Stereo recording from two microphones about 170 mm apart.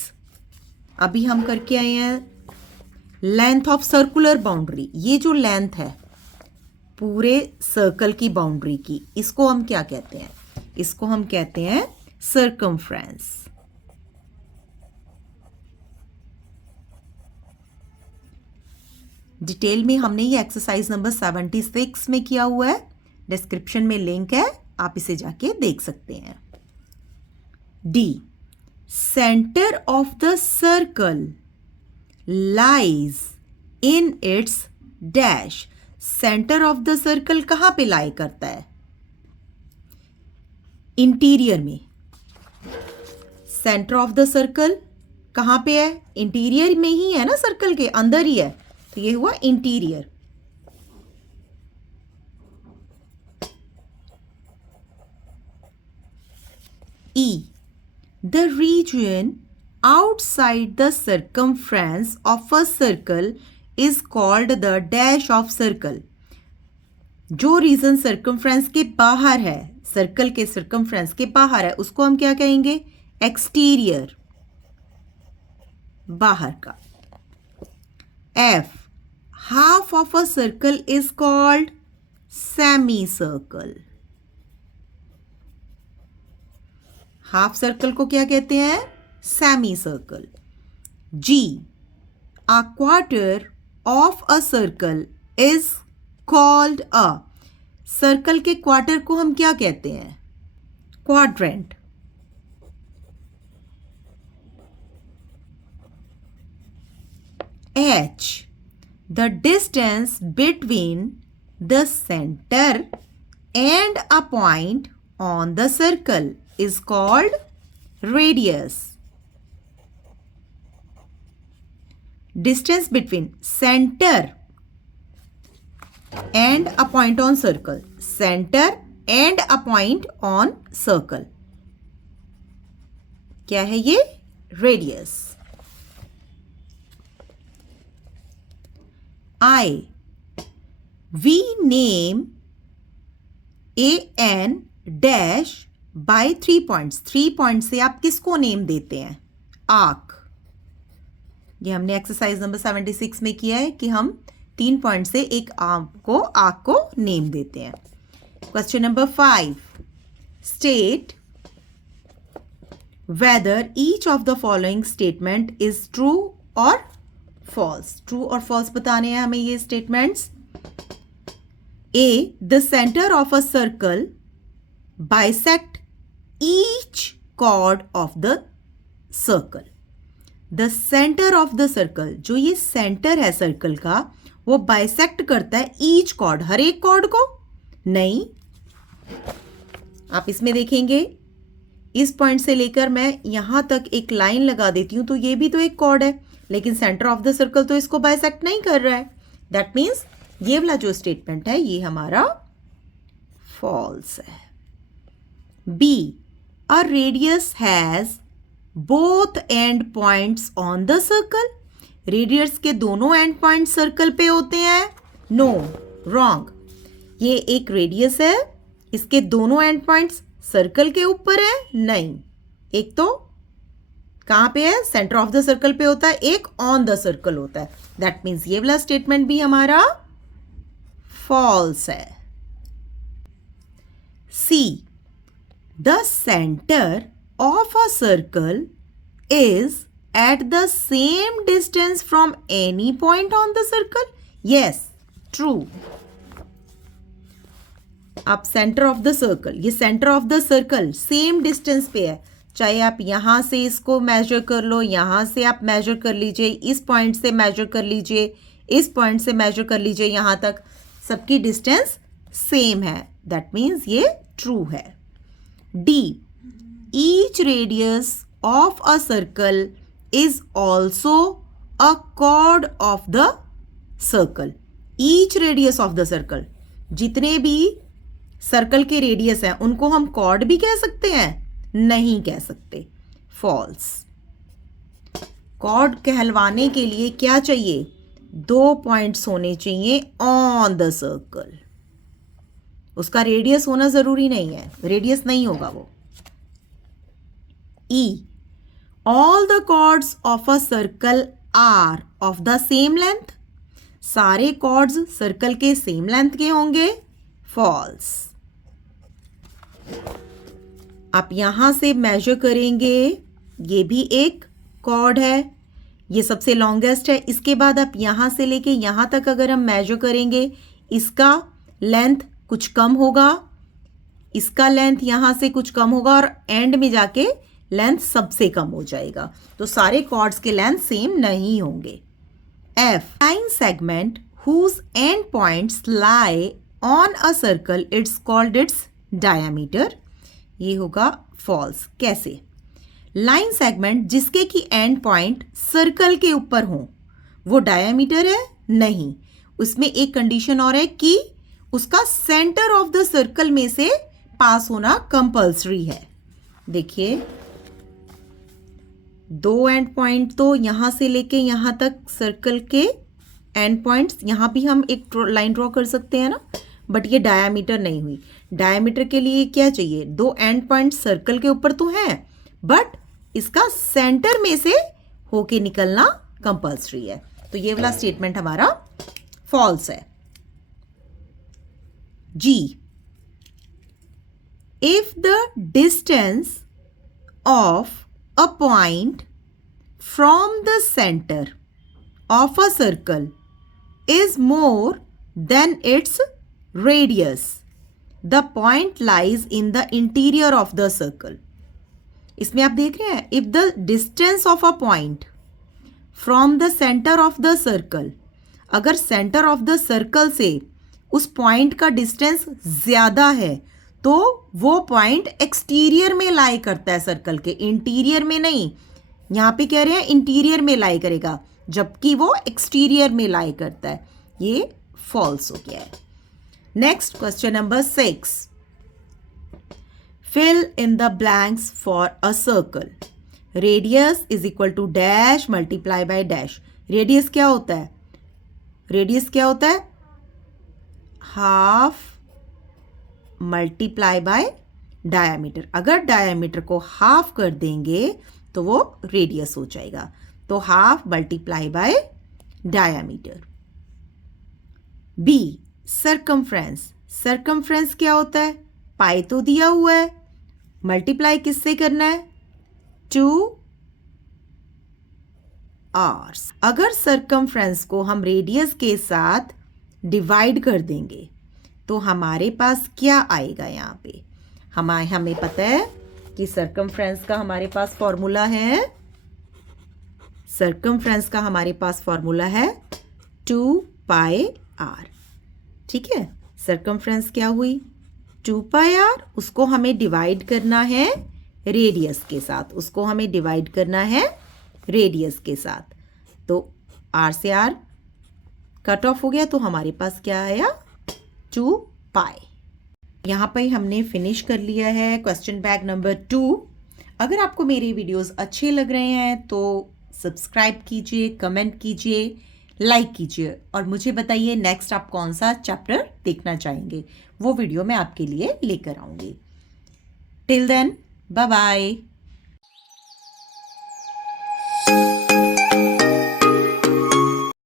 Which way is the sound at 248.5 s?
30° right (ahead or behind).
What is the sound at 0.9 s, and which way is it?
A woman's voice, 25° right (ahead or behind).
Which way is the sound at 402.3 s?
30° right (ahead or behind).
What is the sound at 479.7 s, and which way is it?
Pant, 25° right (ahead or behind).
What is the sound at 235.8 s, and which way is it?
A woman's voice, 30° right (ahead or behind).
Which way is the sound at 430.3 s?
30° right (ahead or behind).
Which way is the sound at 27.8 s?
30° right (ahead or behind).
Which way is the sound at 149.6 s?
30° right (ahead or behind).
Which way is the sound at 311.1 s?
35° right (ahead or behind).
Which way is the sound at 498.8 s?
30° right (ahead or behind).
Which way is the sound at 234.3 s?
30° right (ahead or behind).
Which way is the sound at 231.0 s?
30° right (ahead or behind).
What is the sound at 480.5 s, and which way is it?
A woman's voice, 40° right (ahead or behind).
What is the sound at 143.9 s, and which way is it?
A woman's voice, 30° right (ahead or behind).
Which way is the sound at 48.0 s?
30° right (ahead or behind).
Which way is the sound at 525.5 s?
Centre (ahead or behind).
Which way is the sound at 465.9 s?
30° right (ahead or behind).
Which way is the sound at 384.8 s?
35° right (ahead or behind).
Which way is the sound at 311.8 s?
35° right (ahead or behind).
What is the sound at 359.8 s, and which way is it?
A woman's voice, 35° right (ahead or behind).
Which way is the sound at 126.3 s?
30° right (ahead or behind).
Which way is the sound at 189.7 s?
30° right (ahead or behind).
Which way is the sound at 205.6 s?
35° right (ahead or behind).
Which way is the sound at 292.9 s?
30° right (ahead or behind).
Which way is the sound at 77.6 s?
30° right (ahead or behind).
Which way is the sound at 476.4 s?
15° right (ahead or behind).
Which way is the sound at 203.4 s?
30° right (ahead or behind).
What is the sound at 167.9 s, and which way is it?
A woman's voice, 25° right (ahead or behind).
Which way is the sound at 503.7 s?
35° right (ahead or behind).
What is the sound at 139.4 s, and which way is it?
A woman's voice, 30° right (ahead or behind).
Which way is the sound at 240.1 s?
30° right (ahead or behind).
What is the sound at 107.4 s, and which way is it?
A woman's voice, 30° right (ahead or behind).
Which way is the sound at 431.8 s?
30° right (ahead or behind).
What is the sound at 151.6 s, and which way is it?
A woman's voice, 30° right (ahead or behind).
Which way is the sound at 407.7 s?
25° right (ahead or behind).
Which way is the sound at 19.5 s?
30° right (ahead or behind).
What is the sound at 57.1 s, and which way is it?
A woman's voice, 30° right (ahead or behind).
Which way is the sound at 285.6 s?
25° right (ahead or behind).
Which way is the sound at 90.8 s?
35° right (ahead or behind).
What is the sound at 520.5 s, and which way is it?
A woman's voice, 30° right (ahead or behind).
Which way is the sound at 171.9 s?
30° right (ahead or behind).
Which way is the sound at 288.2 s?
35° right (ahead or behind).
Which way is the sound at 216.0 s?
30° right (ahead or behind).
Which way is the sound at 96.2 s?
30° right (ahead or behind).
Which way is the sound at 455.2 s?
30° right (ahead or behind).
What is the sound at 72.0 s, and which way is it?
A woman's voice, 30° right (ahead or behind).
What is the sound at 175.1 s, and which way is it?
A woman's voice, 30° right (ahead or behind).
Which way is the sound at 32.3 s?
30° right (ahead or behind).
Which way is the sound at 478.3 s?
25° right (ahead or behind).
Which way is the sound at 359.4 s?
35° right (ahead or behind).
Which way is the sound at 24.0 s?
20° right (ahead or behind).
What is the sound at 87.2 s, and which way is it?
A woman's voice, 30° right (ahead or behind).